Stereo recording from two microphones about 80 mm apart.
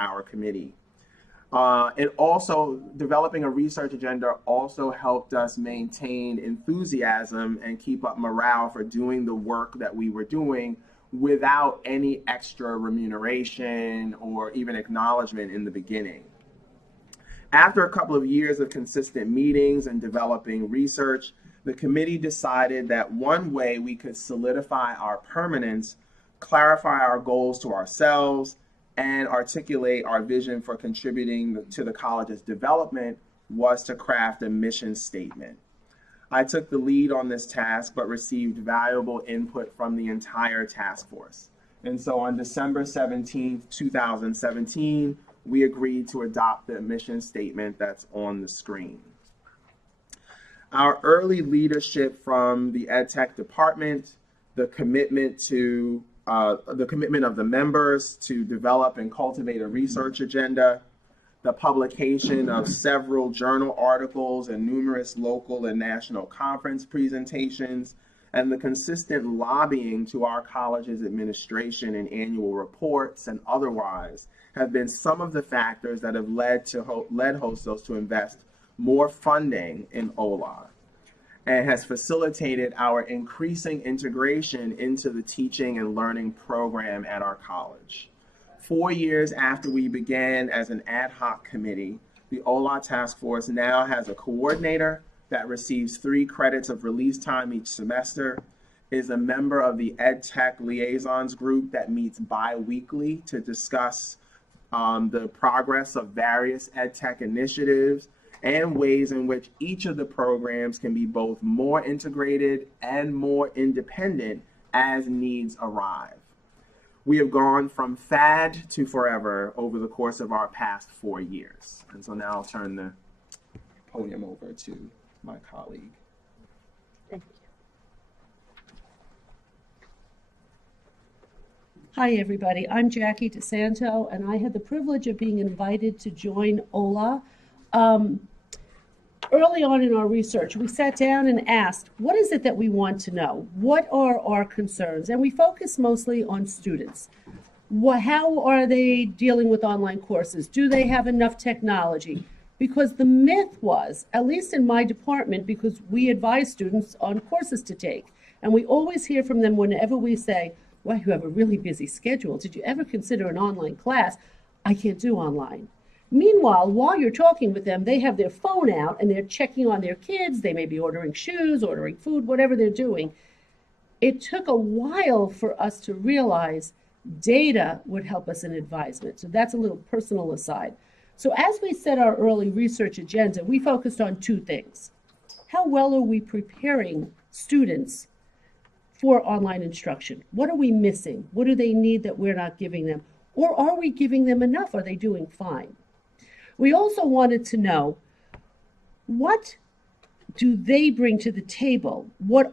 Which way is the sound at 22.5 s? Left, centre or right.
Centre.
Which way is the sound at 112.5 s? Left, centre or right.
Centre.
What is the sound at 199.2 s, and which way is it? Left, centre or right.
A woman's voice, centre.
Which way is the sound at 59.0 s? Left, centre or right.
Centre.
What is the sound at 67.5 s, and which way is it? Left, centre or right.
Speech, centre.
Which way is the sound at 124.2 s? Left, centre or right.
Centre.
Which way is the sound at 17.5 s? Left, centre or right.
Left.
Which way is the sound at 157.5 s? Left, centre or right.
Centre.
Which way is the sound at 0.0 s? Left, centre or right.
Left.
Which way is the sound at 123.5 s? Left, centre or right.
Centre.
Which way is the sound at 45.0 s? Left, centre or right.
Left.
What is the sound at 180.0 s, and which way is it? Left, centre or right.
A woman's voice, centre.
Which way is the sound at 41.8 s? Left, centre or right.
Centre.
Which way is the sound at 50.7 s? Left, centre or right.
Centre.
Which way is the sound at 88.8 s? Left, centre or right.
Centre.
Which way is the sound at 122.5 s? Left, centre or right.
Centre.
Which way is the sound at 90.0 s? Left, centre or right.
Centre.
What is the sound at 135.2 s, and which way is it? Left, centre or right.
A woman's voice, centre.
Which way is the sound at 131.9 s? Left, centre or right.
Centre.